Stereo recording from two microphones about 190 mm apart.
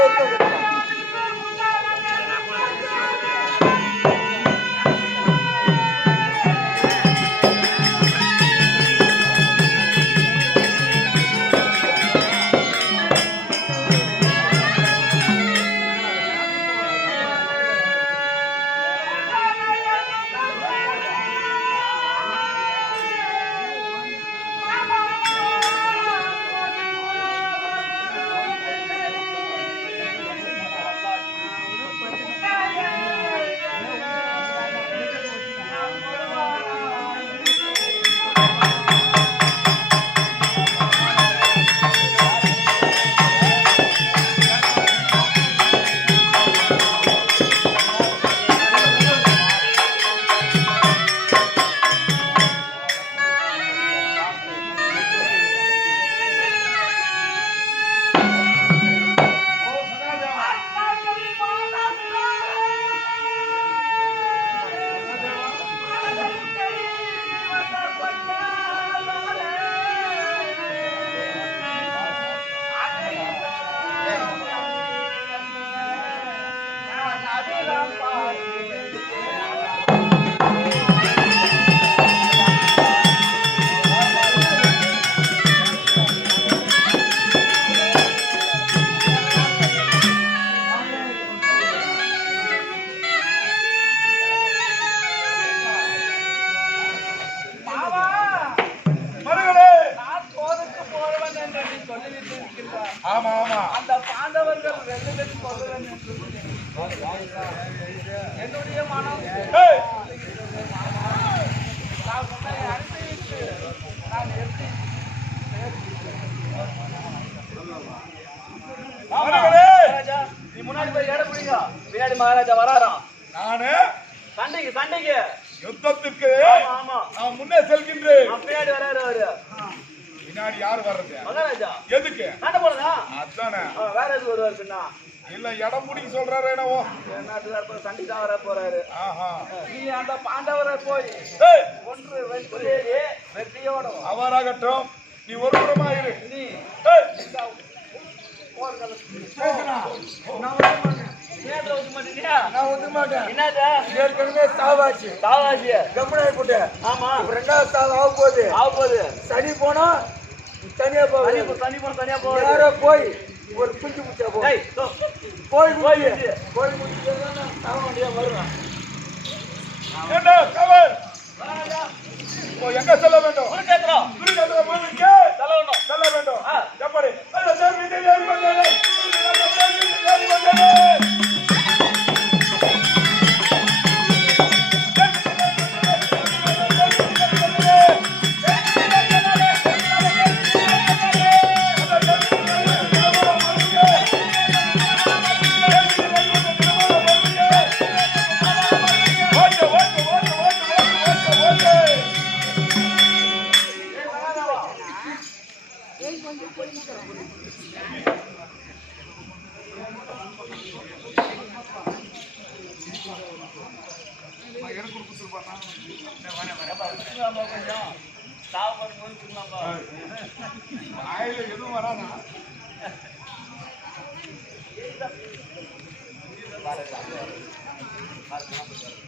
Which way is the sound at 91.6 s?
5° right (ahead or behind).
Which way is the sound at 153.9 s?
10° right (ahead or behind).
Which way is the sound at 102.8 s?
Centre (ahead or behind).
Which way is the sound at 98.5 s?
5° left (ahead or behind).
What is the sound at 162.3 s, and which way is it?
Speech, 10° right (ahead or behind).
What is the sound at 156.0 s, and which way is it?
A man's voice, 10° right (ahead or behind).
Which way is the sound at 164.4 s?
5° left (ahead or behind).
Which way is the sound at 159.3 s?
10° right (ahead or behind).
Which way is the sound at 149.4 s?
5° left (ahead or behind).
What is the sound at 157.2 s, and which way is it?
A man's voice, 15° right (ahead or behind).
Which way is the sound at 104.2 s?
5° right (ahead or behind).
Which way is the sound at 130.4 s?
5° left (ahead or behind).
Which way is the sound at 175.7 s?
5° left (ahead or behind).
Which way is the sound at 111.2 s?
60° left (ahead or behind).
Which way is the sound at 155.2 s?
5° left (ahead or behind).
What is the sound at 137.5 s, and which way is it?
A man's voice, 10° left (ahead or behind).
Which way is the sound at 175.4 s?
10° right (ahead or behind).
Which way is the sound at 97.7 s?
Centre (ahead or behind).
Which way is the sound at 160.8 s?
10° right (ahead or behind).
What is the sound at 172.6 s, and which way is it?
Speech, 10° left (ahead or behind).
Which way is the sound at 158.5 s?
10° left (ahead or behind).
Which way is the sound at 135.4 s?
5° left (ahead or behind).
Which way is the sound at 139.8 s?
5° right (ahead or behind).